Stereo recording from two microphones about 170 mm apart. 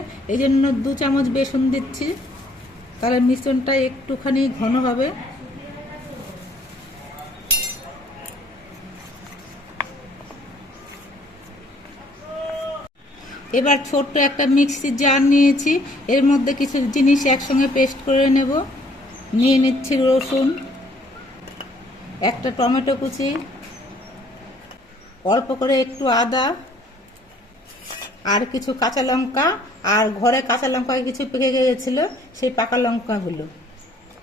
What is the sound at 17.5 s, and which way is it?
Speech, 50° left (ahead or behind).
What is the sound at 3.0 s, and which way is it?
A woman's voice, 25° left (ahead or behind).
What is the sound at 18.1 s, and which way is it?
Speech, 40° left (ahead or behind).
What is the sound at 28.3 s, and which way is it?
A woman's voice, 25° left (ahead or behind).